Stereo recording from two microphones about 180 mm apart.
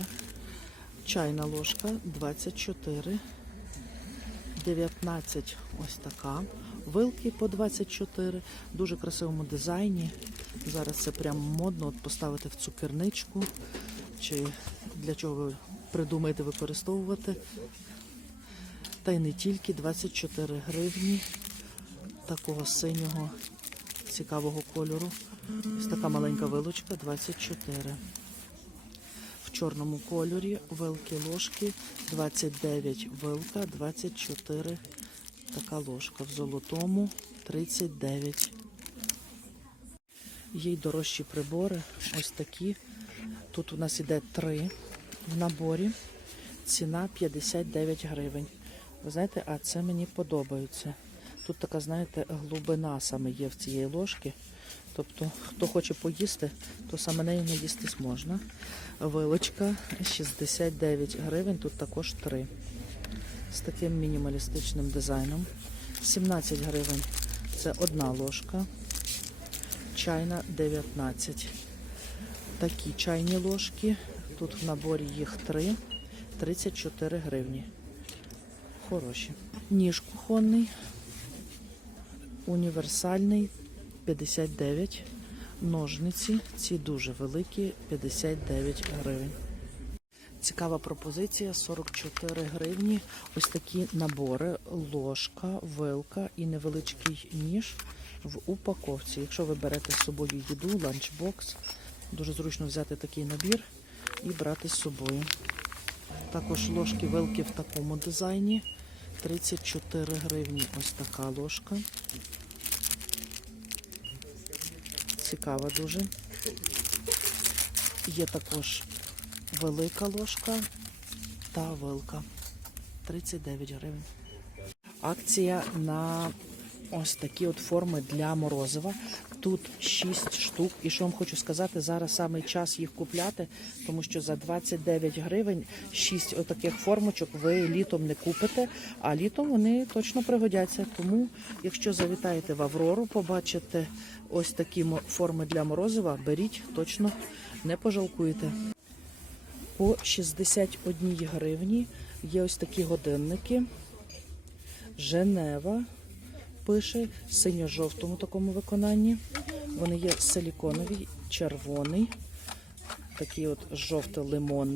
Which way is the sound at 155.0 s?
Centre (ahead or behind).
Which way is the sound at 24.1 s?
5° left (ahead or behind).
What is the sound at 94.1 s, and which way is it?
Speech, 5° left (ahead or behind).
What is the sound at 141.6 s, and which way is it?
Speech, 5° right (ahead or behind).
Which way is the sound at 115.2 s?
Centre (ahead or behind).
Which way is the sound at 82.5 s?
Centre (ahead or behind).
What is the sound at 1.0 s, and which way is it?
Speech, 5° left (ahead or behind).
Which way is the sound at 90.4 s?
Centre (ahead or behind).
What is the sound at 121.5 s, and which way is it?
Speech, centre (ahead or behind).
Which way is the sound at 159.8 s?
5° right (ahead or behind).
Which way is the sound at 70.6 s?
Centre (ahead or behind).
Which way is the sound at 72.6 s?
Centre (ahead or behind).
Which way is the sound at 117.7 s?
20° right (ahead or behind).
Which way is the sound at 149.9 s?
Centre (ahead or behind).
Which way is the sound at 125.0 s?
Centre (ahead or behind).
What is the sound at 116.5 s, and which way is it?
Crumpling, 10° right (ahead or behind).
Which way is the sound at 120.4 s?
15° right (ahead or behind).